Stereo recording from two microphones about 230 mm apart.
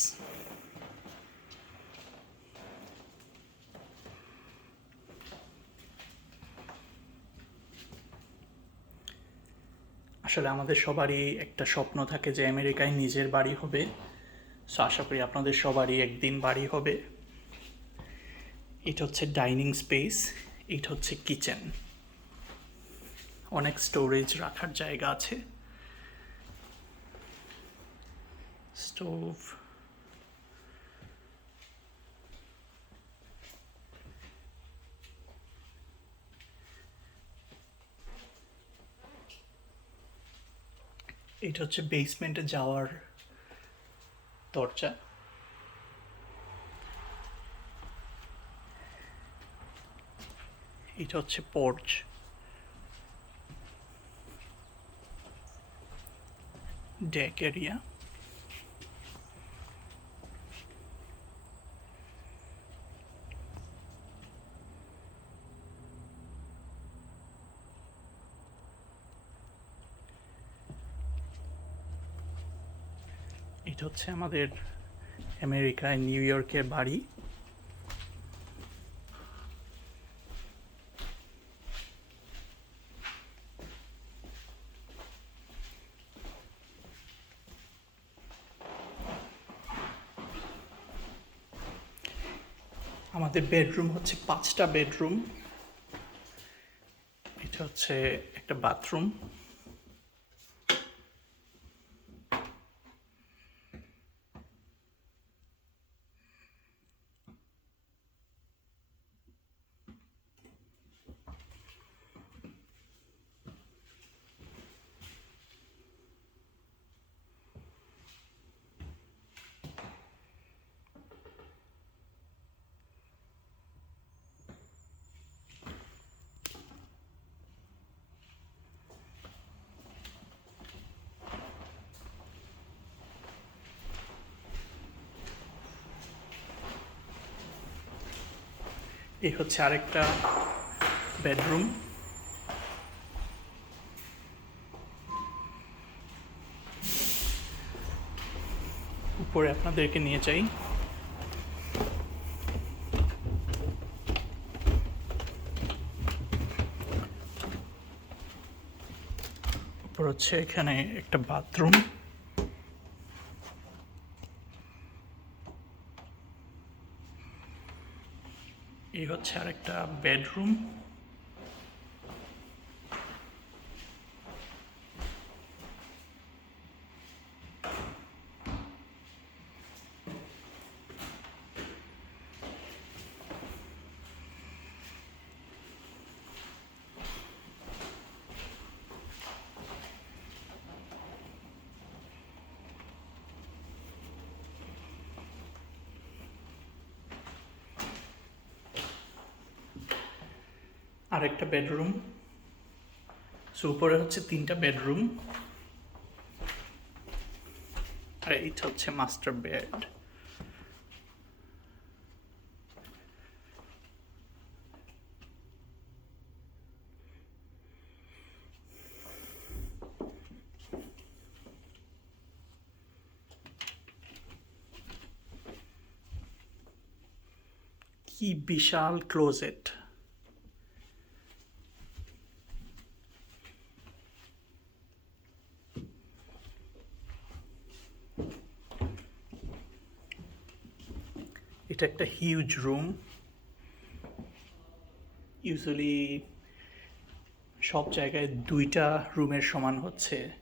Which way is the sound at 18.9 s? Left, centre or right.
Centre.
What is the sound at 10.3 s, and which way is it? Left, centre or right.
Speech, centre.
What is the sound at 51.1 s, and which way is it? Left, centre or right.
Speech, centre.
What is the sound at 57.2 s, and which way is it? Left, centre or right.
Speech, right.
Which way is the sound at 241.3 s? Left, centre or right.
Centre.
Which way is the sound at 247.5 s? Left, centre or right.
Centre.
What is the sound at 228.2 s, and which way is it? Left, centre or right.
Speech, centre.